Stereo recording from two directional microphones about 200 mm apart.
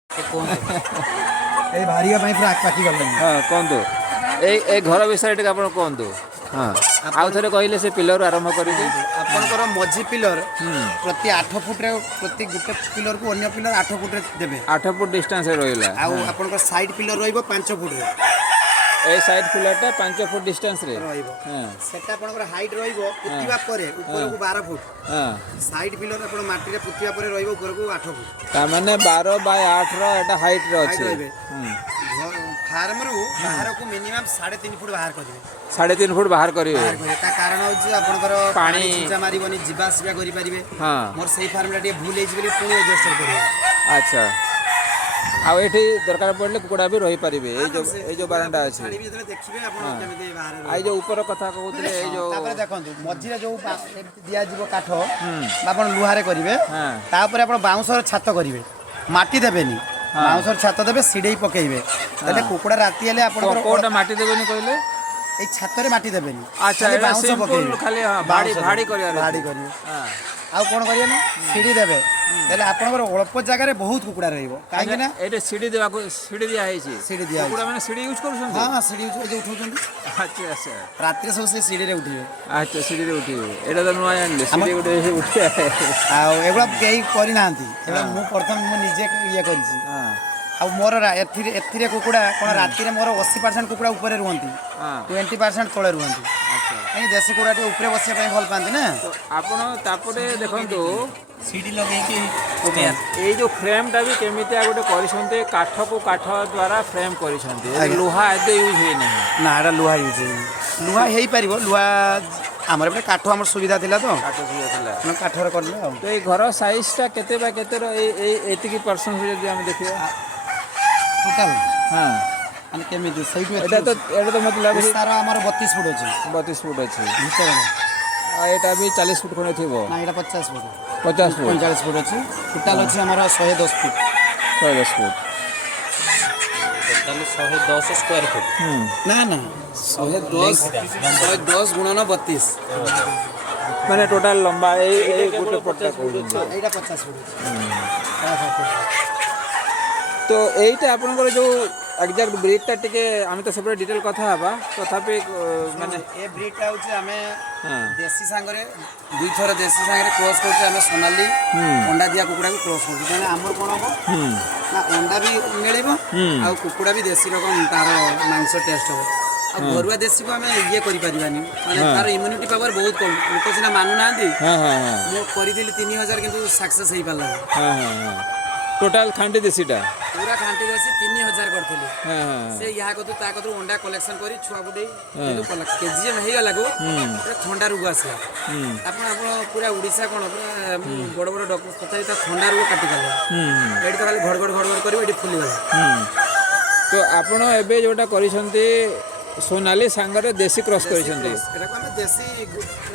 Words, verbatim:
এই ভারিয়া ପାଇଁ ପୁରା ଆଖି ଗଲେନି। ହଁ କୁହନ୍ତୁ ଏଇ ଏଇ ଘର ବିଷୟରେ ଟିକେ ଆପଣ କୁହନ୍ତୁ। ହଁ ଆଉ ଥରେ କହିଲେ ସେ ପିଲର ଆରମ୍ଭ କରିକି ଆପଣଙ୍କର ମଝି ପିଲର ପ୍ରତି ଆଠ ଫୁଟରେ ପ୍ରତି ଗୋଟେ ପିଲରକୁ ଅନ୍ୟ ପିଲର ଆଠ ଫୁଟରେ ଦେବେ। ଆଠ ଫୁଟ ଡିଷ୍ଟାନ୍ସରେ ରହିଲା। ଆଉ ଆପଣଙ୍କର ସାଇଡ ପିଲର ରହିବ ପାଞ୍ଚ ଫୁଟରେ। এই সাইড পিলারটা পাঁচ ফুট ডিস্টেন্স রে রহিব। হ্যাঁ সেটা আপনার হাইট রহিব পুতিবা পরে উপরকু বারো ফুট। হ্যাঁ সাইড পিলার আপনার মাটি রে পুতিবা পরে রহিব উপরকু আঠ ফুট। তা মানে বারো বাই আঠ র এটা হাইট রে আছে। ফার্ম রু বাহারকু মিনিমাম সাড়ে তিন ফুট বাহার করিবে। সাড়ে তিন ফুট বাহার করিবে। তা কারণ হচ্ছে আপনার পানি চিঞ্চা মারিবনি জিবা আসিবা করি পারিবে। হ্যাঁ মোর সেই ফার্মটা টিকে ভুল হইছে বলি পুনি এডজস্ট করিবে। আচ্ছা ଆଉ ଏଠି ଦରକାର ପଡ଼ିଲେ କୁକୁଡ଼ା ବି ରହିପାରିବେ। ଏଇ ଯୋଉ ଏଇ ଯୋଉ ବାରଣ୍ଡା ଅଛି ଏଇ ଯୋଉ ଉପର କଥା କହୁଥିଲେ ଏଇ ଯୋଉ ତାପରେ ଦେଖନ୍ତୁ ମଝିରେ ଯୋଉ ଦିଆଯିବ କାଠ ଆପଣ ଲୁହାରେ କରିବେ ତାପରେ ଆପଣ ବାଉଁଶର ଛାତ କରିବେ ମାଟି ଦେବେନି ବାଉଁଶର ଛାତ ଦେବେ ସିଡେଇ ପକେଇବେ ତାହେଲେ କୁକୁଡ଼ା ରାତି ହେଲେ ଆପଣଙ୍କର କୋଉଟା ମାଟି ଦେବେନି କହିଲେ ଏଇ ଛାତରେ ମାଟି ଦେବେନି। ଆଚ୍ଛା ବାଉଁଶ ପକେଇବେ ଖାଲି ଭାଡି ଭାଡି କରିବେ ଭାଡି କରିବେ ଆଉ କ'ଣ କରିବେ ନା ସିଡ଼ି ଦେବେ ତାହେଲେ ଆପଣଙ୍କର ଅଳ୍ପ ଜାଗାରେ ବହୁତ କୁକୁଡ଼ା ରହିବ କାହିଁକି ନା ଏଇଟା ସିଡ଼ି ଦେବାକୁ ସିଡ଼ି ଦିଆ ହେଇଛି। ସିଡ଼ି ଦିଆ କୁକୁଡ଼ା ମାନେ ସିଡ଼ି ୟୁଜ୍ କରୁଛନ୍ତି। ହଁ ହଁ ସିଡ଼ି ୟୁଜ୍ କରିକି ଉଠଉଛନ୍ତି। ଆଚ୍ଛା ଆଚ୍ଛା ରାତିରେ ସବୁ ସେ ସିଡ଼ିରେ ଉଠିବେ। ଆଚ୍ଛା ସିଡ଼ିରେ ଉଠିବେ ଏଇଟା ତ ନୂଆ ଜାଣିଲେ ସିଡ଼ି ଗୋଟେ ଉଠେ ଆଉ ଏଗୁଡ଼ା କେହି କରିନାହାନ୍ତି ଏଗୁଡ଼ା ମୁଁ ପ୍ରଥମେ ମୁଁ ନିଜେ ଇଏ କରିଛି। ଆଉ ମୋର ଏଥିରେ ଏଥିରେ କୁକୁଡ଼ା କ'ଣ ରାତିରେ ମୋର ଅଶୀ ପରସେଣ୍ଟ କୁକୁଡ଼ା ଉପରେ ରୁହନ୍ତି ଟ୍ୱେଣ୍ଟି ପରସେଣ୍ଟ ତଳେ ରୁହନ୍ତି। କାହିଁକି ଦେଶୀ କୁକୁଡ଼ା ଟିକେ ଉପରେ ବସିବା ପାଇଁ ଭଲ ପାଆନ୍ତି ନା। ଆପଣ ତାପରେ ଦେଖନ୍ତୁ ସିଡ଼ି ଲଗେଇକି ଏଇ ଯୋଉ ଫ୍ରେମ୍ଟା ବି କେମିତିଆ ଗୋଟେ କରିଛନ୍ତି କାଠକୁ କାଠ ଦ୍ୱାରା ଫ୍ରେମ୍ କରିଛନ୍ତି ଲୁହା ଏତେ ୟୁଜ୍ ହେଇନାହିଁ। ନା ଏଇଟା ଲୁହା ୟୁଜ୍ ହେଇନି। ଲୁହା ହେଇପାରିବ ଲୁହା ଆମର ଏପଟେ କାଠ ଆମର ସୁବିଧା ଥିଲା ତ କାଠ ସୁବିଧା ଥିଲା କାଠରେ କରିଲେ ଆଉ। ତ ଏଇ ଘର ସାଇଜ୍ଟା କେତେ ବା କେତେର ଏଇ ଏଇ ଏତିକି ପରସେଣ୍ଟ ଯଦି ଆମେ ଦେଖିବା ଟୋଟାଲ ହଁ ମାନେ କେମିତି ସେଇଠୁ ଏଇଟା ତ ଏଇଟା ତ ମୋତେ ଲାଗୁଛି ତାର ଆମର ବତିଶ ଫୁଟ ଅଛି। ବତିଶ ଫୁଟ ଅଛି ଭିତରେ ଆଉ ଏଇଟା ବି ଚାଳିଶ ଫୁଟ ଖଣ୍ଡେ ଥିବ। ନା ଏଇଟା ପଚାଶ ଫୁଟ ପଚାଶ ଫୁଟ ପଇଁଚାଳିଶ ଫୁଟ ଅଛି ଟୋଟାଲ ଅଛି ଆମର ଶହେ ଦଶ ଫୁଟ ଶହେ ଦଶ ଫୁଟ ଟୋଟାଲ ଶହେ ଦଶ ସ୍କୋୟାର ଫୁଟ। ନା ନା ଶହେ ଦଶ ଶହେ ଦଶ ଗୁଣନ ବତିଶ ମାନେ ଟୋଟାଲ ଲମ୍ବା ଏଇ ଏଇ ଗୋଟେ ପଚାଶ ଫୁଟ ଏଇଟା ପଚାଶ ଫୁଟ। তো এইটা আপনার যে এক্সাক্ট ব্রিডটা টিকে আমি তো সেপরে ডিটেল কথা হবা তথাপি মানে এই ব্রিডটা হচ্ছে আমি দেশি সাঙ্গরে দুই থর দেশি সাঙ্গরে ক্রস করছে আমি সোনালি অন্ডা দিয়া কুকুড়া ক্রস করছি মানে আমার কোন হবো না অন্ডা বি মিলিব আর কুকুড়া বি দেশি রকম তার মাংস টেস্ট হবো আর ঘরুয়া দেশি কো আমি ইয়ে করি পারিবানি মানে তার ইম্যুনিটি পাওয়ার বহুত কম লোক সিনা মানু নাহান্তি মু করিদিলি তিন হাজার কিন্তু সাকসেস হই পারলা হ্যাঁ হ্যাঁ टोटाल खांटी देसीटा पूरा खांटी देसी तीन हजार करथिली से यहाँ कतु ता कतु अंडा कलेक्शन करी छुआ बुडे केतु कलेक्ट केजी में हेगा लागो ठंडा रोग आसला आपण आपण पूरा ओडिसा कोन पूरा बड़ बड़ डॉक्टर तथापि ता ठंडा रोग काटी गला एडी तो खाली घड़घड़ घड़घड़ करियो एडी फुली गला। तो आपण एबे जोटा करिसंती सोनाली सांगरे देसी क्रॉस करिसंती एटा को देसी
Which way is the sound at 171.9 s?
10° left (ahead or behind).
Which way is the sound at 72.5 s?
5° left (ahead or behind).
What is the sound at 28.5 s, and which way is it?
Speech, 20° left (ahead or behind).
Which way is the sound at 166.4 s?
20° left (ahead or behind).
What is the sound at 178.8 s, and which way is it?
Speech, 35° left (ahead or behind).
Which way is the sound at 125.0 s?
25° left (ahead or behind).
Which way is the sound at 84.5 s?
20° left (ahead or behind).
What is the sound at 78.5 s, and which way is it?
Speech, 15° left (ahead or behind).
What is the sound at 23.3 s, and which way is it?
A man's voice, 15° left (ahead or behind).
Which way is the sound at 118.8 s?
5° left (ahead or behind).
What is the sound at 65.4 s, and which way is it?
Speech, 20° left (ahead or behind).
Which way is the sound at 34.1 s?
5° left (ahead or behind).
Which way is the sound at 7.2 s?
5° left (ahead or behind).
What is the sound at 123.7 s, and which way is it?
Speech, 15° left (ahead or behind).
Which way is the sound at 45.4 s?
20° left (ahead or behind).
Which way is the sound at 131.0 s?
20° left (ahead or behind).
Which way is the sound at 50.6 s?
20° left (ahead or behind).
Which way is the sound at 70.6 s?
15° right (ahead or behind).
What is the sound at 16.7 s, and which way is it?
Speech, 15° left (ahead or behind).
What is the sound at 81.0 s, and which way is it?
Speech, 20° left (ahead or behind).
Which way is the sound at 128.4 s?
20° left (ahead or behind).